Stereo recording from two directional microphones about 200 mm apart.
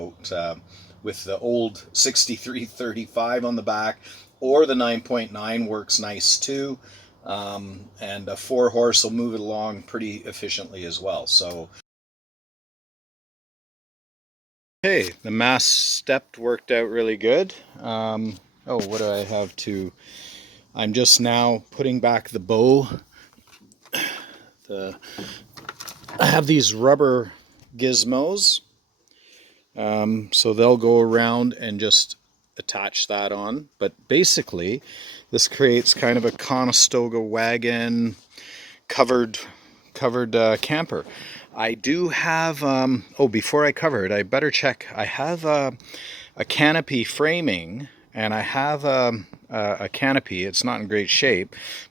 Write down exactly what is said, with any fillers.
uh, with the old sixty-three thirty-five on the back, or the nine point nine works nice too. Um, and a four horse will move it along pretty efficiently as well. So, hey, the mass stepped worked out really good. Um, oh, what do I have to? I'm just now putting back the bow. The I have these rubber gizmos, um, so they'll go around and just attach that on. But basically, this creates kind of a Conestoga wagon covered covered uh, camper. I do have, um, oh, before I cover it, I better check. I have uh, a canopy framing, and I have a, a, a canopy. It's not in great shape,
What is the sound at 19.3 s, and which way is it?
Speech, 35° right (ahead or behind).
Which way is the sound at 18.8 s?
25° right (ahead or behind).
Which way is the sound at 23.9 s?
35° right (ahead or behind).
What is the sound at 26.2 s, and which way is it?
Speech, 20° right (ahead or behind).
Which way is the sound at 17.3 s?
15° right (ahead or behind).